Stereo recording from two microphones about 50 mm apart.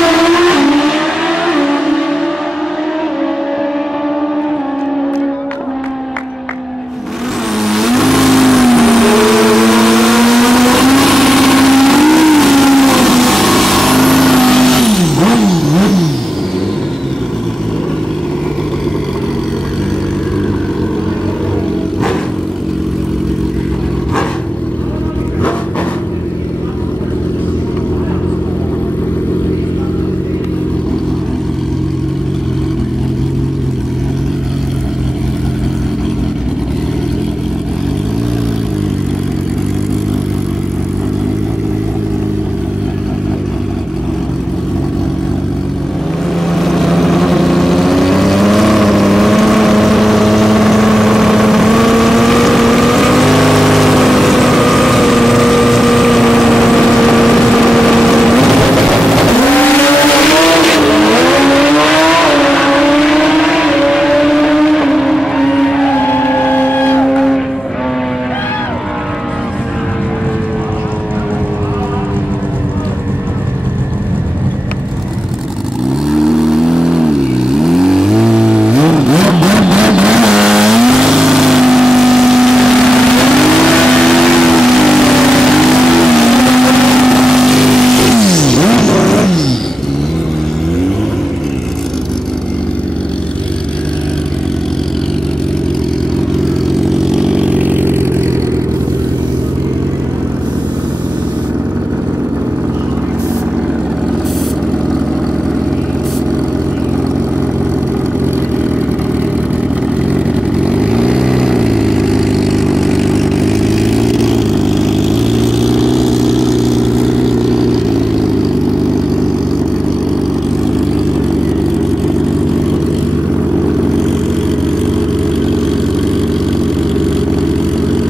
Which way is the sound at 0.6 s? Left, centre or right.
Centre.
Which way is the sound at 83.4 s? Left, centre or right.
Centre.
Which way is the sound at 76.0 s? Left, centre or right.
Centre.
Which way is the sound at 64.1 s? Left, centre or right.
Centre.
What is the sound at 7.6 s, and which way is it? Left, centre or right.
Vehicle, centre.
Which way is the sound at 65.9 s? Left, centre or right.
Left.